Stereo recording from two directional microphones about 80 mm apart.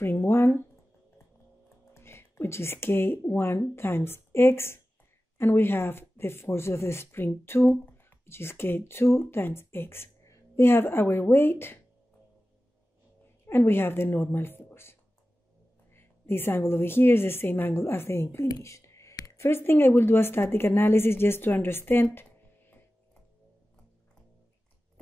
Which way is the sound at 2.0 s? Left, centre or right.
Left.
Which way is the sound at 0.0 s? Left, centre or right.
Left.